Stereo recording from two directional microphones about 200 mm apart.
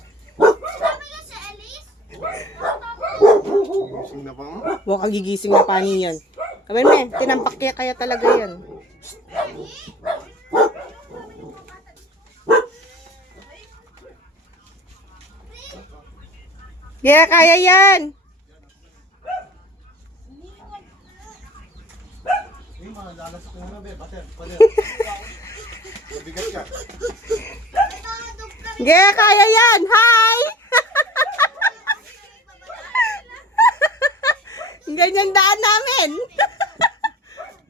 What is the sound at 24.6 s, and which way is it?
Speech, 15° left (ahead or behind).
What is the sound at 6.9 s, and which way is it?
Speech, 10° left (ahead or behind).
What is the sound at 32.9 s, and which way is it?
Laughter, 15° left (ahead or behind).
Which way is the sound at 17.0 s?
10° left (ahead or behind).